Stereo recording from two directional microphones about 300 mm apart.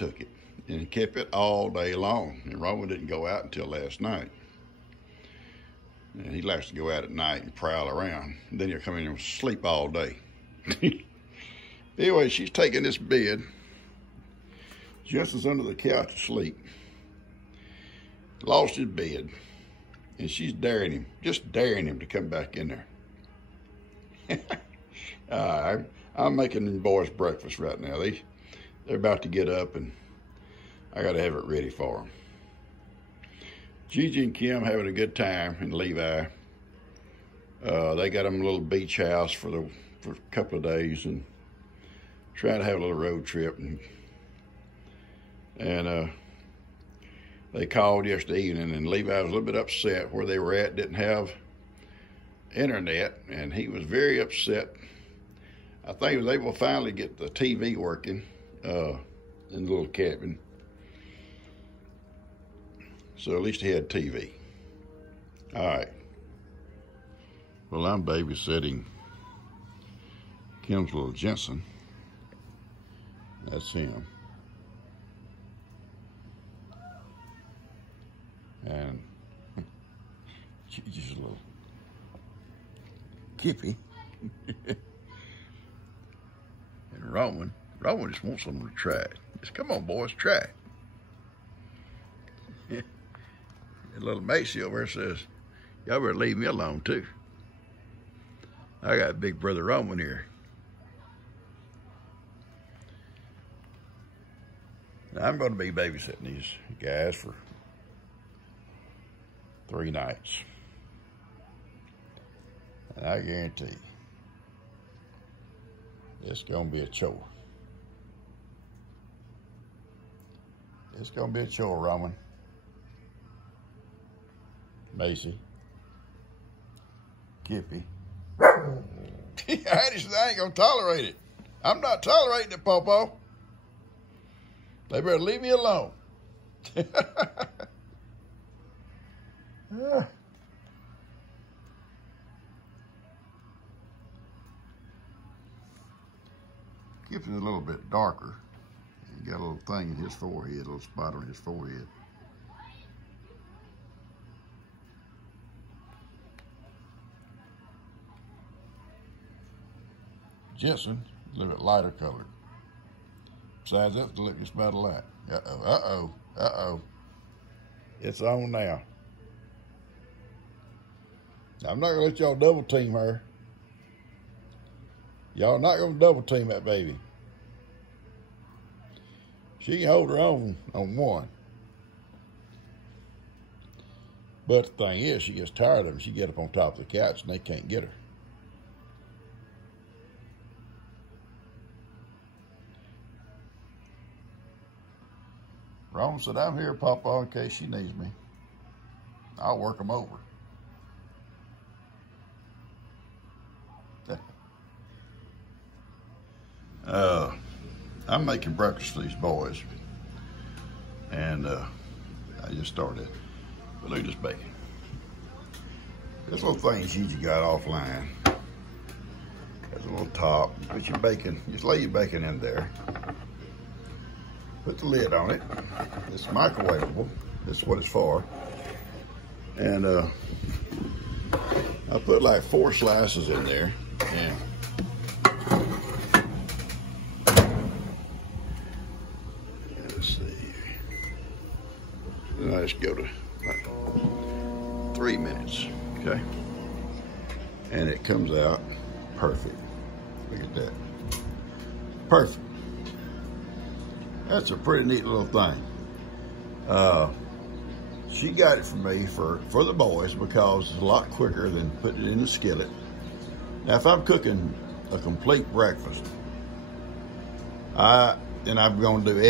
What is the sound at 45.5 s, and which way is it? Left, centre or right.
A man's voice, centre.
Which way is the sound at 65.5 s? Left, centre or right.
Centre.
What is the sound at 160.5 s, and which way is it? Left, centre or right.
Speech, right.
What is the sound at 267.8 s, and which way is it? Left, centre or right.
Speech, centre.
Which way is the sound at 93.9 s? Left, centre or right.
Centre.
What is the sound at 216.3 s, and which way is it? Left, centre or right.
Speech, centre.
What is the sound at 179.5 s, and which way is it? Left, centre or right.
Speech, centre.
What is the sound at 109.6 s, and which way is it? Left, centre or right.
Speech, centre.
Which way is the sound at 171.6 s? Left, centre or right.
Centre.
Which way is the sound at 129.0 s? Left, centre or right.
Centre.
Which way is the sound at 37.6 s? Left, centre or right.
Centre.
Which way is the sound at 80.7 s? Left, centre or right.
Right.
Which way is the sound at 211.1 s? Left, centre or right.
Centre.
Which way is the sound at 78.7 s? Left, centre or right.
Centre.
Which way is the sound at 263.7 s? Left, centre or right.
Centre.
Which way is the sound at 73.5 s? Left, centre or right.
Centre.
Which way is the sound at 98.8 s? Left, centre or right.
Centre.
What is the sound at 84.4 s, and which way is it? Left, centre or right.
Chuckle, right.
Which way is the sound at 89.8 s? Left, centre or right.
Centre.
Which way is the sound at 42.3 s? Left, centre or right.
Centre.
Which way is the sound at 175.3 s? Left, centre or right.
Centre.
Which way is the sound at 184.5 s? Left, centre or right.
Centre.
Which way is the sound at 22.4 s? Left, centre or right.
Centre.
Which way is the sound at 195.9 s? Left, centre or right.
Centre.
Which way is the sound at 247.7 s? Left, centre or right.
Centre.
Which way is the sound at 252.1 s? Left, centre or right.
Centre.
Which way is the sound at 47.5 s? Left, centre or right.
Centre.